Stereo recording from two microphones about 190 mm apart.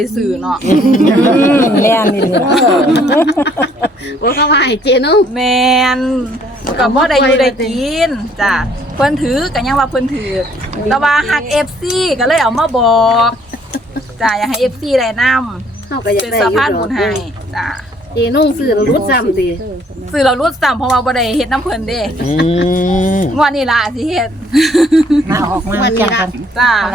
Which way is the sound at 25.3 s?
15° right (ahead or behind).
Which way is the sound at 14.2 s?
Centre (ahead or behind).